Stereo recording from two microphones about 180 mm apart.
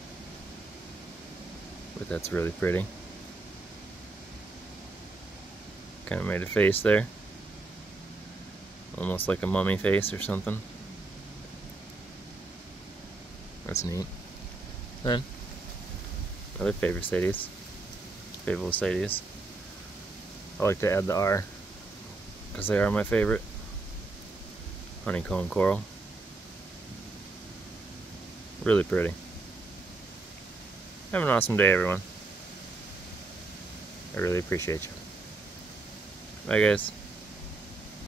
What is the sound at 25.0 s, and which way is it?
Speech, 5° left (ahead or behind).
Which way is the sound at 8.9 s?
10° left (ahead or behind).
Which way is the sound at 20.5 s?
15° left (ahead or behind).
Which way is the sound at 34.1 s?
15° left (ahead or behind).